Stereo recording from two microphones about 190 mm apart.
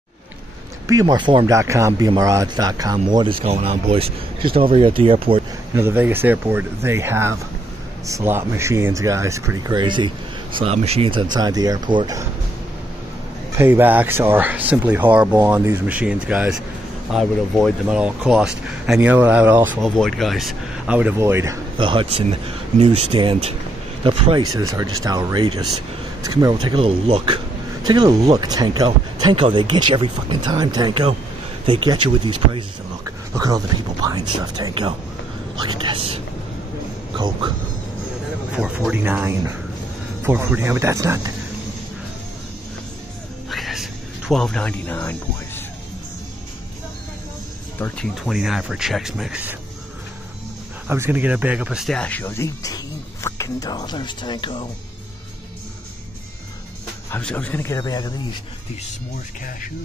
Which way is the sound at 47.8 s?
5° left (ahead or behind).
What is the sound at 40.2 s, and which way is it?
Speech, 10° right (ahead or behind).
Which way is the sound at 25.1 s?
20° right (ahead or behind).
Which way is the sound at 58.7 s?
45° left (ahead or behind).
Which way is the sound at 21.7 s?
25° right (ahead or behind).